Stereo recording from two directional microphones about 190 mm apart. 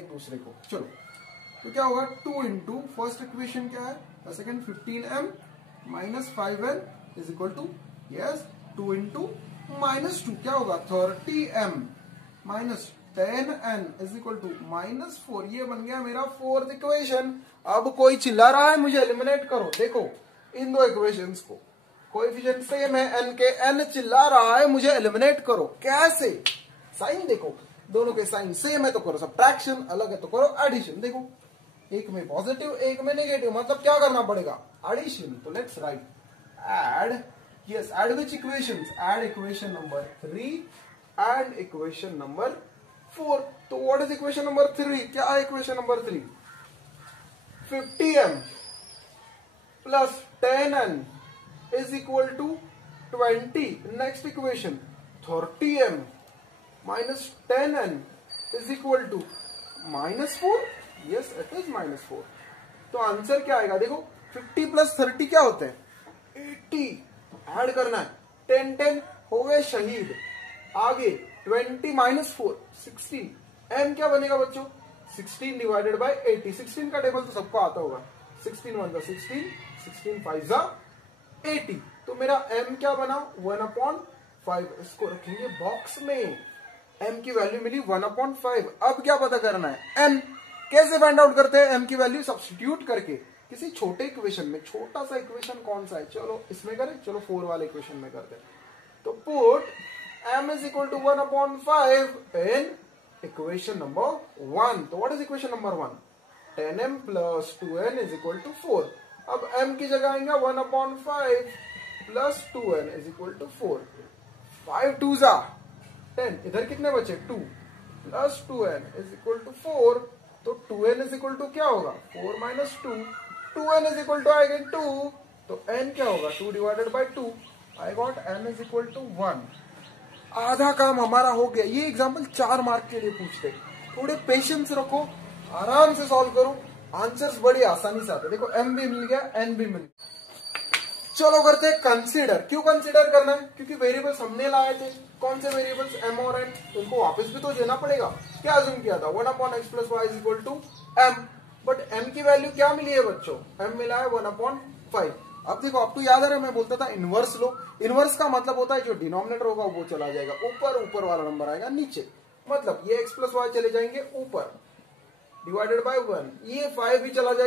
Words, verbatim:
एक दूसरे को। चलो तो क्या होगा, टू इंटू फर्स्ट इक्वेशन क्या है, second fifteen M minus five N is equal to yes two into minus two क्या होगा, thirty M minus ten N is equal to minus four. ये बन गया मेरा फोर्थ इक्वेशन। अब कोई चिल्ला रहा है मुझे एलिमिनेट करो, देखो इन दो इक्वेशंस को कोएफिशिएंट सेम है एन के, एन चिल्ला रहा है मुझे एलिमिनेट करो। कैसे, साइन देखो, दोनों के साइन सेम है तो करो सब्ट्रैक्शन, अलग है तो करो एडिशन। देखो एक में पॉजिटिव एक में नेगेटिव, मतलब क्या करना पड़ेगा, एडिशन। तो let's write add, yes add which equations, add equation number three and equation number four. तो what is equation number three, क्या है equation number three, fifty M plus ten N is equal to twenty. Next equation thirty M minus ten N is equal to minus four, yes it is minus four. तो answer क्या आएगा, देखो fifty plus thirty क्या होते हैं, eighty, add करना है, ten ten हो गए शहीद, आगे twenty minus four sixteen, M क्या बनेगा बच्चों, sixteen divided by eighty. Sixteen का टेबल तो सबको आता होगा, सिक्सटीन वन जा सिक्सटीन, सिक्सटीन फाइव जा एटी। तो मेरा m क्या बना, वन अपॉन फाइव। इसको रखेंगे बॉक्स में, m की वैल्यू मिली वन अपॉन फाइव। अब क्या पता करना है, n कैसे फाइंड आउट करते हैं, m की वैल्यू सब्स्टिट्यूट करके किसी छोटे इक्वेशन में। छोटा सा इक्वेशन कौन सा है, चलो इसमें करें, चलो फोर वाले इक्वेशन में करते हैं। तो put m is equal to one upon five in equation number one. तो what is equation number one, ten M plus two N is equal to four. अब m की जगह आएंगे one upon five plus two N is equal to four. Five to जा ten, इधर कितने बचे, two plus two N is equal to four. तो to N is equal to क्या होगा, four minus two, to N is equal to आएगा to, तो n क्या होगा, two divided by two. I got n is equal to one. आधा काम हमारा हो गया। ये एग्जाम्पल चार मार्क के लिए पूछते, थोड़े पेशेंस रखो, आराम से सॉल्व करो, आंसर्स बड़ी आसानी से आते। देखो m भी मिल गया, n भी मिल गया। चलो करते हैं कंसीडर। क्यों कंसीडर करना है, क्योंकि वेरिएबल्स हमने लाए थे, कौन से वेरिएबल्स, m और n, तो उनको वापस भी तो देना पड़ेगा। क्या अज्यूम किया था, one upon x plus Y is equal to m, but m की वैल्यू क्या मिली है बच्चों, m मिला है वन अपॉन फाइव। अब देखो आपको याद आ रहा है मैं बोलता था इनवर्स लो, इनवर्स का मतलब होता है जो डिनोमिनेटर होगा वो चला जाएगा ऊपर, ऊपर वाला नंबर आएगा नीचे, मतलब ये एक्स प्लस वाई चले जाएंगे ऊपर डिवाइडेड बाय वन, ये फाइव भी चला जाएगा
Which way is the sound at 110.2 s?
10° left (ahead or behind).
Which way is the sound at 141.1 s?
15° left (ahead or behind).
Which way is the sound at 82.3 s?
5° left (ahead or behind).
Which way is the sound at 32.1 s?
20° right (ahead or behind).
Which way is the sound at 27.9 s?
20° right (ahead or behind).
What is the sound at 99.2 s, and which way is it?
A man's voice, 10° left (ahead or behind).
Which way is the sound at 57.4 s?
10° left (ahead or behind).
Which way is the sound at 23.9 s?
10° left (ahead or behind).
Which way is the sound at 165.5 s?
10° left (ahead or behind).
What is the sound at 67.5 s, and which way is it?
Speech, 5° left (ahead or behind).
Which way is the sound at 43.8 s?
10° left (ahead or behind).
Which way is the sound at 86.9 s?
5° left (ahead or behind).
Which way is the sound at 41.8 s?
5° left (ahead or behind).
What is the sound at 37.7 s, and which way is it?
Speech, 20° right (ahead or behind).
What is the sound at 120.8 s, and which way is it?
A man's voice, 10° left (ahead or behind).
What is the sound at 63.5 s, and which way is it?
Speech, 10° left (ahead or behind).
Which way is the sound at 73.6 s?
10° left (ahead or behind).